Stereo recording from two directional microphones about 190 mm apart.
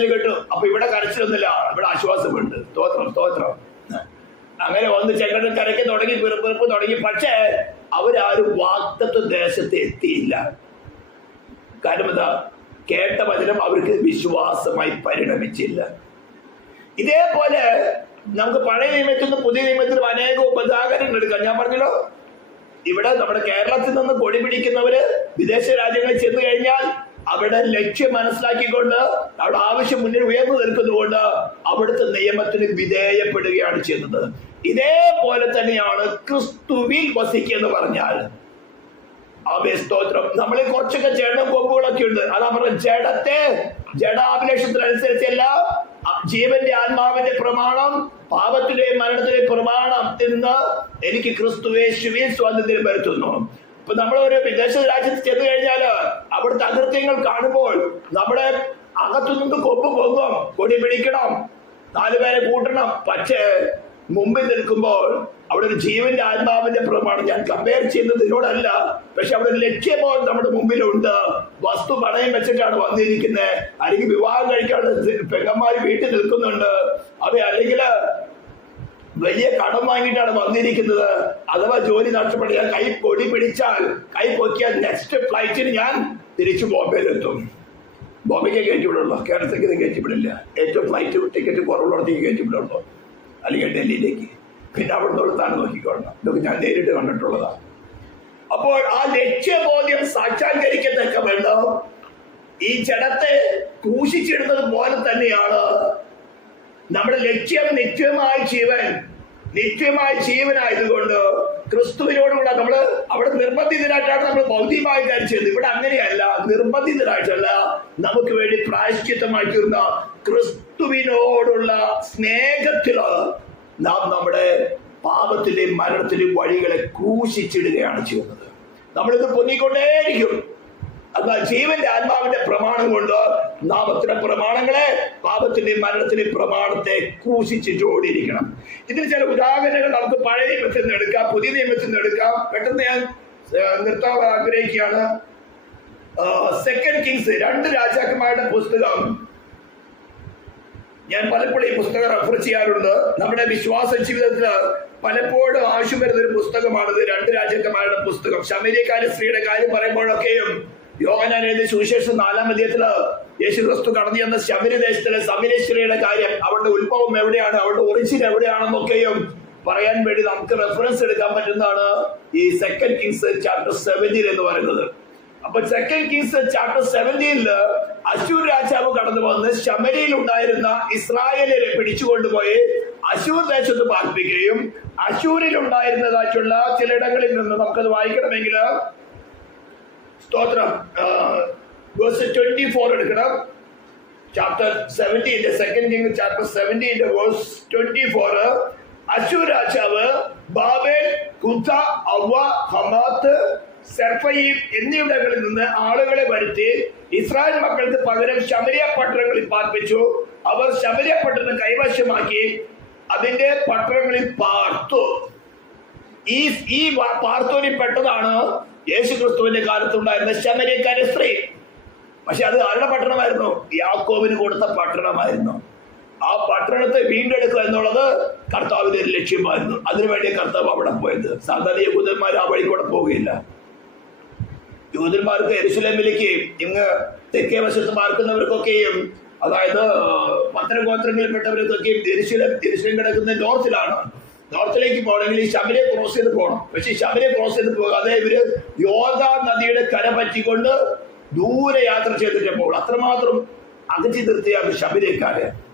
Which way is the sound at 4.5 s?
45° left (ahead or behind).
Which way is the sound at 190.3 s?
45° left (ahead or behind).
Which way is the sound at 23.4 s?
45° left (ahead or behind).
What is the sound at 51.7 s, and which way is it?
A man's voice, 45° left (ahead or behind).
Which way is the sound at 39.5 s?
45° left (ahead or behind).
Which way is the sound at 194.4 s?
45° left (ahead or behind).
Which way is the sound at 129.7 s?
45° left (ahead or behind).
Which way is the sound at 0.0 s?
45° left (ahead or behind).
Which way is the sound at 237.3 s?
45° left (ahead or behind).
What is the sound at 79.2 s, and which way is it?
A man's voice, 45° left (ahead or behind).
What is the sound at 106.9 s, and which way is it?
A man's voice, 50° left (ahead or behind).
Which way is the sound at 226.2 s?
45° left (ahead or behind).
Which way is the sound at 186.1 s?
45° left (ahead or behind).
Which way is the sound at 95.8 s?
30° left (ahead or behind).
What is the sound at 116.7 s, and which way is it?
A man's voice, 45° left (ahead or behind).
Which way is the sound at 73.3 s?
45° left (ahead or behind).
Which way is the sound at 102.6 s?
50° left (ahead or behind).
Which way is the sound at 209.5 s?
45° left (ahead or behind).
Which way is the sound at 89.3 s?
45° left (ahead or behind).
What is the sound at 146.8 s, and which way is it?
A man's voice, 50° left (ahead or behind).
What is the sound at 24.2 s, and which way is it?
A man's voice, 45° left (ahead or behind).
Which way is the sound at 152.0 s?
50° left (ahead or behind).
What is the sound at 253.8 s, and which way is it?
A man's voice, 45° left (ahead or behind).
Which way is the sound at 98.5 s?
45° left (ahead or behind).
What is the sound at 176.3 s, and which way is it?
A man's voice, 45° left (ahead or behind).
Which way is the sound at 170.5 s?
45° left (ahead or behind).